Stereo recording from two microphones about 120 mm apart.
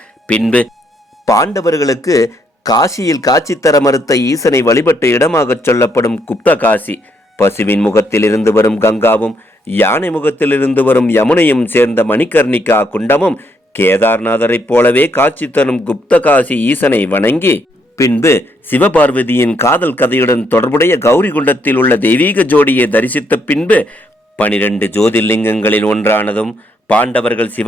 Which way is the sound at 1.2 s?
25° left (ahead or behind).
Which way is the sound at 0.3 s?
10° left (ahead or behind).